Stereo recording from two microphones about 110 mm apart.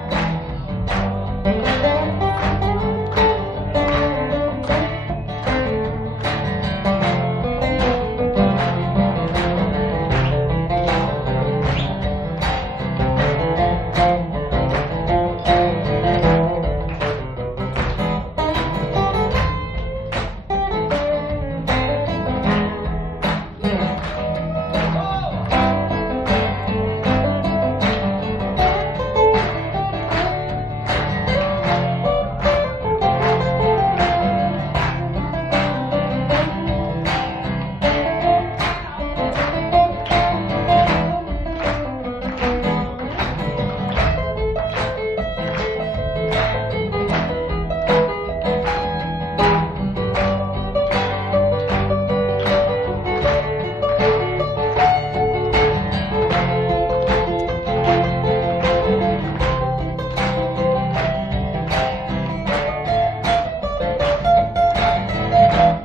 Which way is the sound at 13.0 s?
30° right (ahead or behind).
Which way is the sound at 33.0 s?
30° right (ahead or behind).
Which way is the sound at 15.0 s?
30° right (ahead or behind).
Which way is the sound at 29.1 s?
30° right (ahead or behind).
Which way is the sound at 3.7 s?
30° right (ahead or behind).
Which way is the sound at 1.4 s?
35° right (ahead or behind).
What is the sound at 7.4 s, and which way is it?
Music, 35° right (ahead or behind).